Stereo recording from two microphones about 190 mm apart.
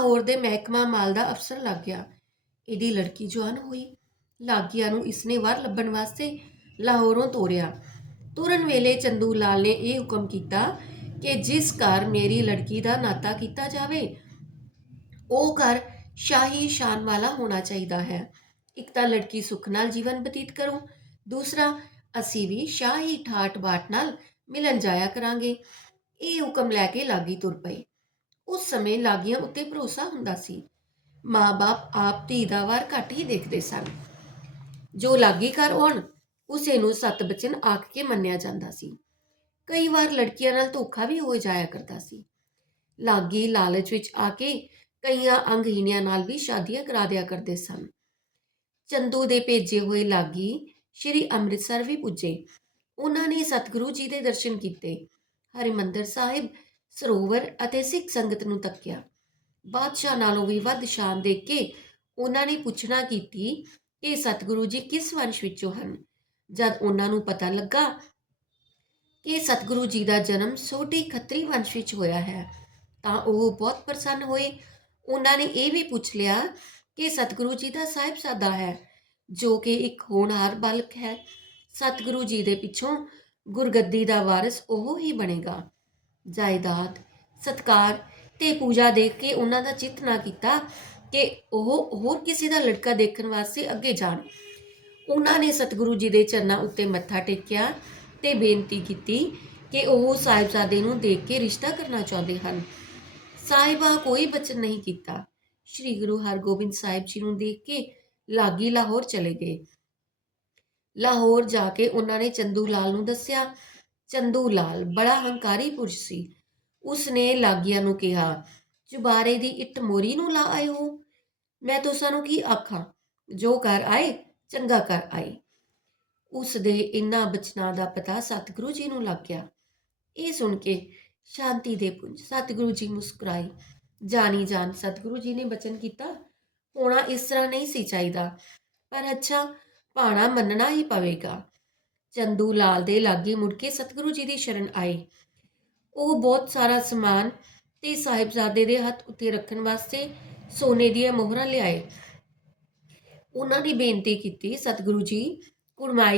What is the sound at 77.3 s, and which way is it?
Speech, 50° right (ahead or behind).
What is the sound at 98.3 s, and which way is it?
A woman's voice, 25° right (ahead or behind).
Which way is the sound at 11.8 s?
50° right (ahead or behind).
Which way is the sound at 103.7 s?
25° right (ahead or behind).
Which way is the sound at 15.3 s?
45° right (ahead or behind).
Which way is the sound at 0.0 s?
50° right (ahead or behind).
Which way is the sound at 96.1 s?
50° right (ahead or behind).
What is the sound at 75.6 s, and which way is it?
Speech, 25° right (ahead or behind).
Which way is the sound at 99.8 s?
25° right (ahead or behind).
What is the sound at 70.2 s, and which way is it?
Speech, 50° right (ahead or behind).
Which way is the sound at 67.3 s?
25° right (ahead or behind).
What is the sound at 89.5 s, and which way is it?
A woman's voice, 25° right (ahead or behind).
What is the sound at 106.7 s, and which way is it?
A woman's voice, 25° right (ahead or behind).